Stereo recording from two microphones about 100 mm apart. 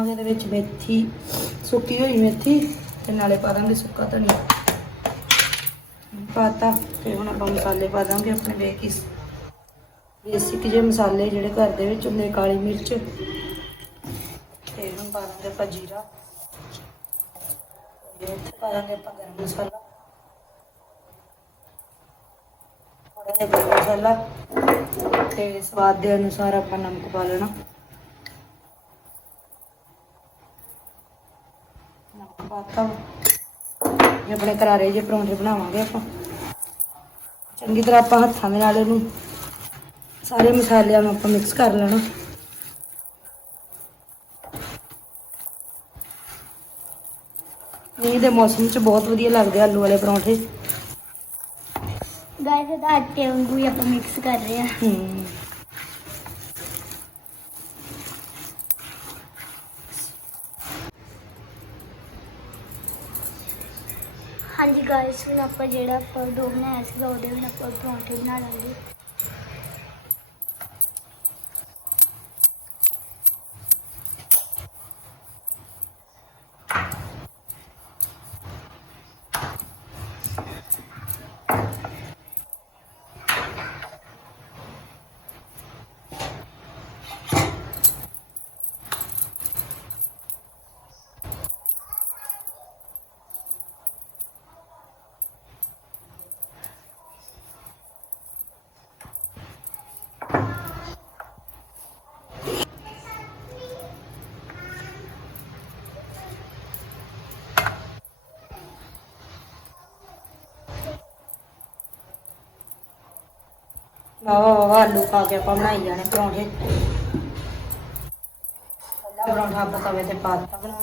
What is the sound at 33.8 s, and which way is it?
Cutlery, 5° left (ahead or behind).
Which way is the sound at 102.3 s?
Centre (ahead or behind).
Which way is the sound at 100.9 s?
Centre (ahead or behind).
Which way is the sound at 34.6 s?
25° left (ahead or behind).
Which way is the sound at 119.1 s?
Centre (ahead or behind).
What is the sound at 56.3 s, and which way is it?
Patter, 30° right (ahead or behind).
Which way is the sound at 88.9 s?
Centre (ahead or behind).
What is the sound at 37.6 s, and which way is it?
Speech, centre (ahead or behind).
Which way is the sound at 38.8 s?
Centre (ahead or behind).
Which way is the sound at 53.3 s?
Centre (ahead or behind).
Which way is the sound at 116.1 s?
Centre (ahead or behind).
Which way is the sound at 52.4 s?
20° left (ahead or behind).